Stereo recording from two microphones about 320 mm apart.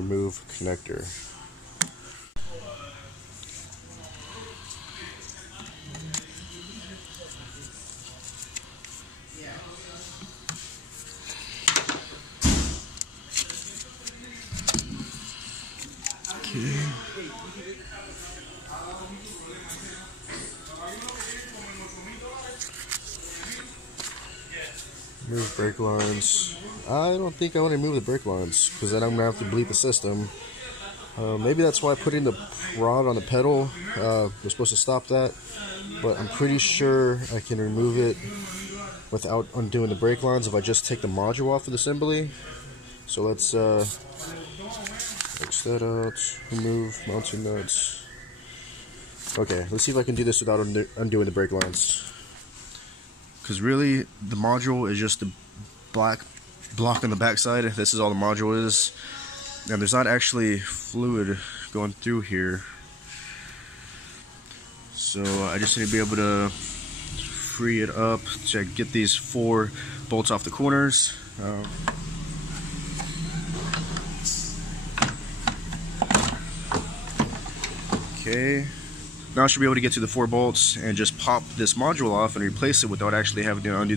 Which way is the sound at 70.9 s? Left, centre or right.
Centre.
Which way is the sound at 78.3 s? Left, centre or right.
Centre.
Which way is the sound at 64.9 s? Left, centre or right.
Centre.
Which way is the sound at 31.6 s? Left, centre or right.
Centre.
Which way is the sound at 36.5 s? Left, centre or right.
Centre.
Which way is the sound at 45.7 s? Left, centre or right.
Centre.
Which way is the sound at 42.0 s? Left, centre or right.
Centre.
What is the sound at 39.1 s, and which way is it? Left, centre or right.
Speech, centre.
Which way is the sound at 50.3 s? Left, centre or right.
Centre.